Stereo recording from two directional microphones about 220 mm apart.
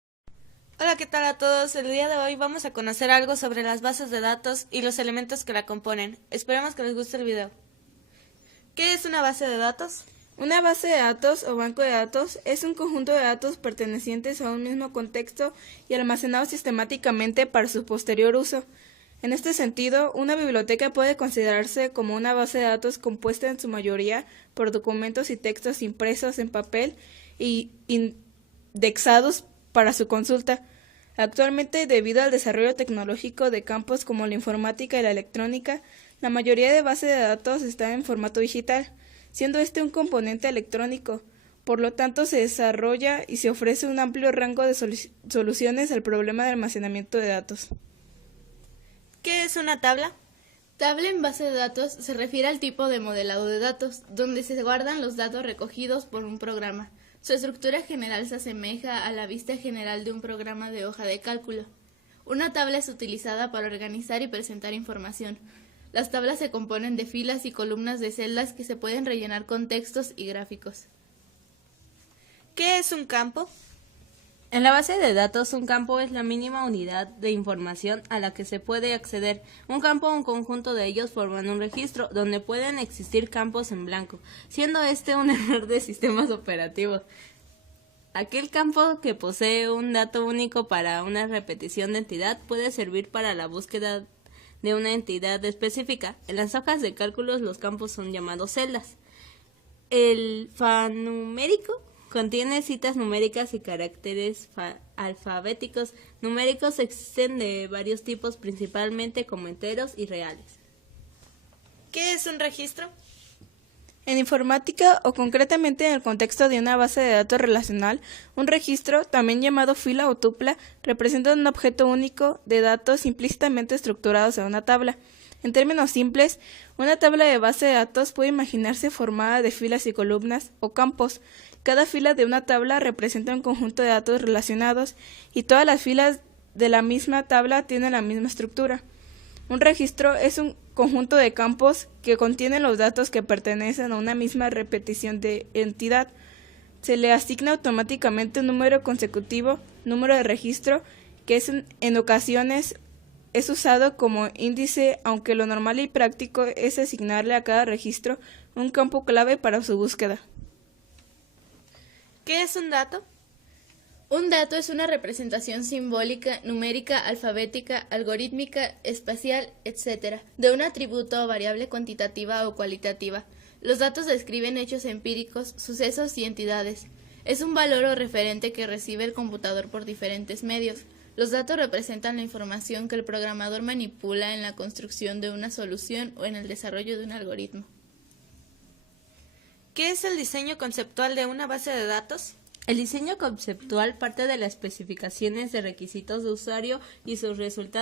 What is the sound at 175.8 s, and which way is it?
A woman's voice, 45° right (ahead or behind).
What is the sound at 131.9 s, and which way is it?
A woman's voice, 45° right (ahead or behind).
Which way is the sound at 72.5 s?
45° right (ahead or behind).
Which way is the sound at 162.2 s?
45° right (ahead or behind).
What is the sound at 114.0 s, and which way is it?
Speech, 40° right (ahead or behind).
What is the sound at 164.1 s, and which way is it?
A woman's voice, 40° right (ahead or behind).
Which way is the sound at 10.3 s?
45° right (ahead or behind).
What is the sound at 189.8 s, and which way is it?
A woman's voice, 45° right (ahead or behind).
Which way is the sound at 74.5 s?
45° right (ahead or behind).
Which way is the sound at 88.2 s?
45° right (ahead or behind).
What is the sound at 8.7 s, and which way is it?
A woman's voice, 45° right (ahead or behind).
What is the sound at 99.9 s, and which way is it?
A woman's voice, 35° right (ahead or behind).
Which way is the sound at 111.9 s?
40° right (ahead or behind).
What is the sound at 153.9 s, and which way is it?
A woman's voice, 40° right (ahead or behind).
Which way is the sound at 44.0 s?
35° right (ahead or behind).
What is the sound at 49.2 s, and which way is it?
A woman's voice, 40° right (ahead or behind).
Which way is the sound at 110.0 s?
40° right (ahead or behind).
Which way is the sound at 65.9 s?
45° right (ahead or behind).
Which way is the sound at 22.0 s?
45° right (ahead or behind).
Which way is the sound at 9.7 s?
15° right (ahead or behind).